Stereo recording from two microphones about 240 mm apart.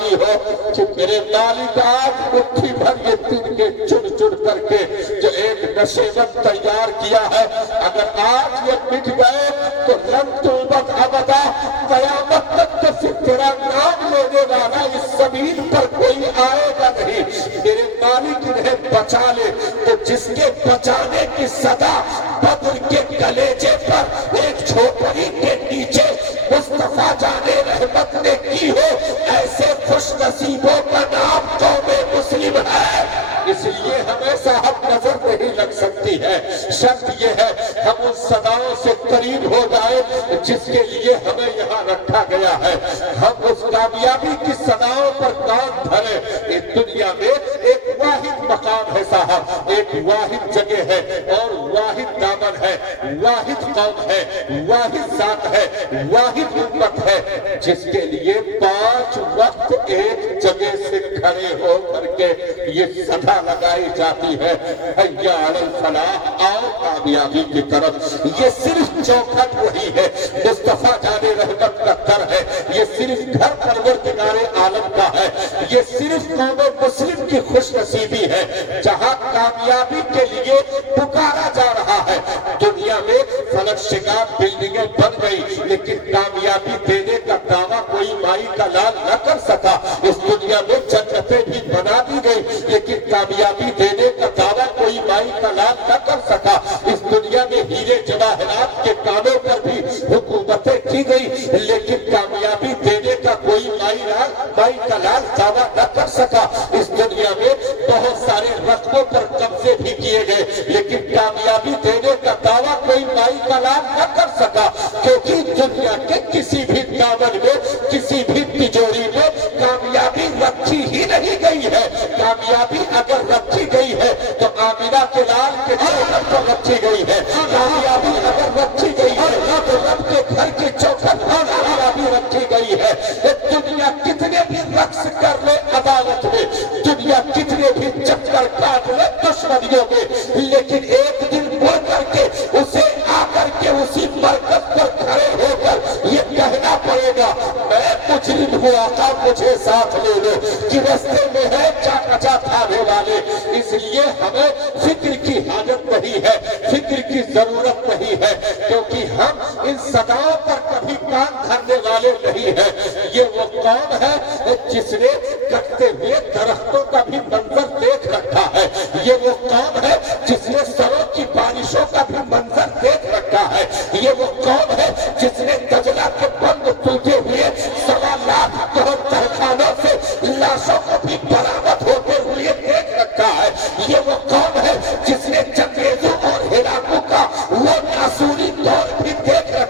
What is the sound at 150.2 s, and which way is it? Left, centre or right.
Speech, right.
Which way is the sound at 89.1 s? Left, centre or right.
Right.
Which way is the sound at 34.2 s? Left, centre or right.
Right.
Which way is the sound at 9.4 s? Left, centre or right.
Right.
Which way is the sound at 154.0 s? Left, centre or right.
Right.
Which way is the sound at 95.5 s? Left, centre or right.
Right.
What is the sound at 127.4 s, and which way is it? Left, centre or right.
Vehicle, right.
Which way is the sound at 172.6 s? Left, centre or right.
Right.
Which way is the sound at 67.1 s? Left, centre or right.
Right.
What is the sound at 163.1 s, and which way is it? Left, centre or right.
Speech, right.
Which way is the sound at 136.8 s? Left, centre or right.
Right.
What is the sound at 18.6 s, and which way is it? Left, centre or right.
A man's voice, right.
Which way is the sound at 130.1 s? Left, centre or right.
Right.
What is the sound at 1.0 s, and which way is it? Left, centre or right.
Speech, right.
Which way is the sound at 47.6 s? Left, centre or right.
Right.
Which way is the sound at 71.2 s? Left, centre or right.
Right.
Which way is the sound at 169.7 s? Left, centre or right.
Right.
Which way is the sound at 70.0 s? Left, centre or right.
Right.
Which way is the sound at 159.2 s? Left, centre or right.
Right.